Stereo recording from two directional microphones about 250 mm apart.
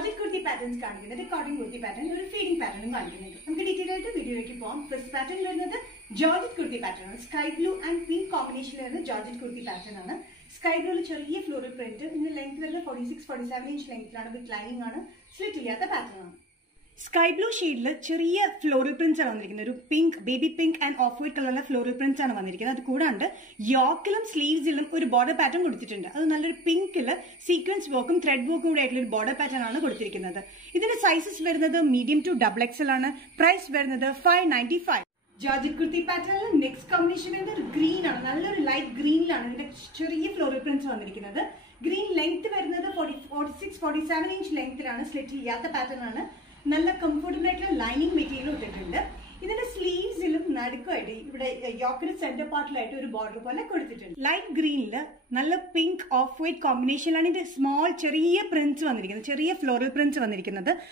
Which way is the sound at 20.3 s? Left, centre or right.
Right.